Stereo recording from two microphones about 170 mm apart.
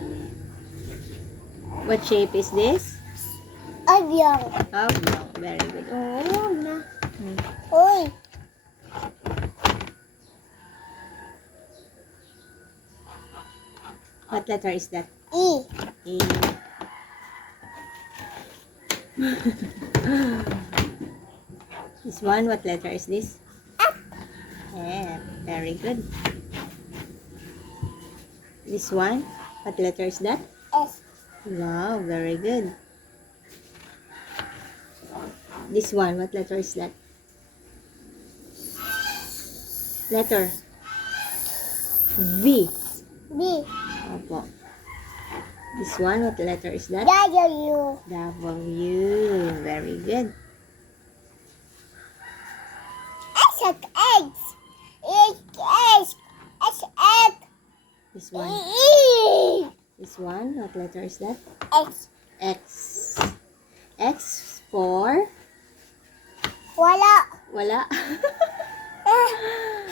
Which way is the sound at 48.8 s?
5° right (ahead or behind).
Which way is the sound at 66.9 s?
35° left (ahead or behind).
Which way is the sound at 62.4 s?
5° right (ahead or behind).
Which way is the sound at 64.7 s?
30° left (ahead or behind).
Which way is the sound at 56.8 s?
30° left (ahead or behind).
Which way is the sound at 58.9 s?
25° left (ahead or behind).